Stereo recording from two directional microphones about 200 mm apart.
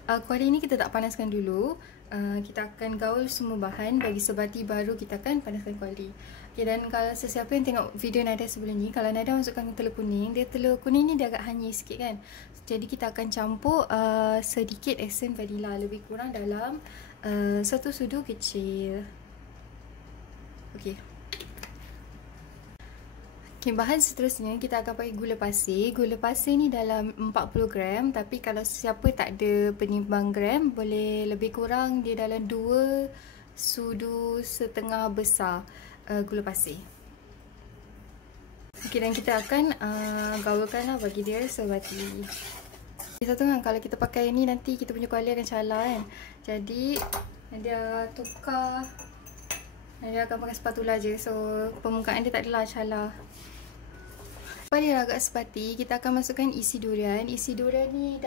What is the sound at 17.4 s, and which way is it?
A woman's voice, 50° left (ahead or behind).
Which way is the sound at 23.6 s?
50° left (ahead or behind).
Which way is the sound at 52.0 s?
55° left (ahead or behind).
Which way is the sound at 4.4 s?
50° left (ahead or behind).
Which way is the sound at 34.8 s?
55° left (ahead or behind).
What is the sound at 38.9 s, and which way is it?
Speech, 55° left (ahead or behind).